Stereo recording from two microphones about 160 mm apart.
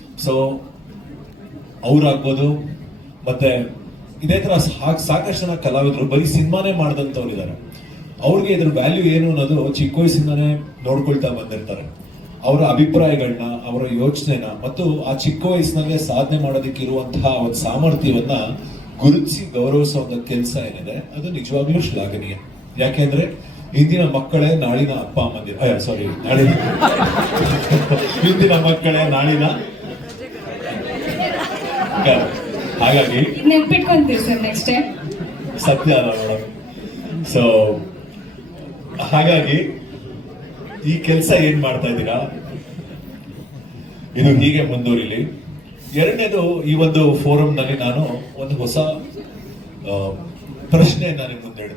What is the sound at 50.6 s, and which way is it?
A man's voice, 45° right (ahead or behind).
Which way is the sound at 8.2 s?
45° right (ahead or behind).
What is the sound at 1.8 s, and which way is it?
A man's voice, 45° right (ahead or behind).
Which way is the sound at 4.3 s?
45° right (ahead or behind).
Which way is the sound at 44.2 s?
45° right (ahead or behind).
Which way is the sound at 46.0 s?
45° right (ahead or behind).